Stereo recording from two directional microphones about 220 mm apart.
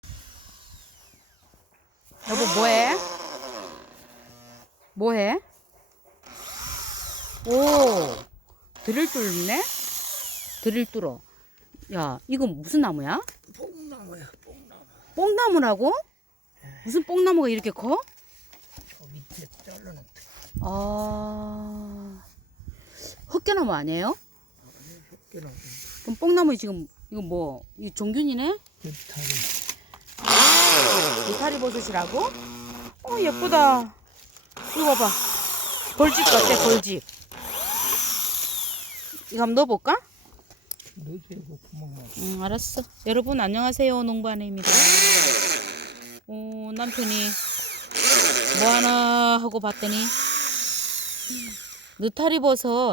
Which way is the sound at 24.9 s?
50° right (ahead or behind).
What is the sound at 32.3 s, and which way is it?
Mains hum, 10° left (ahead or behind).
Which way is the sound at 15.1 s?
10° right (ahead or behind).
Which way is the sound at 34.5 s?
15° left (ahead or behind).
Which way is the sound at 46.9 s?
50° right (ahead or behind).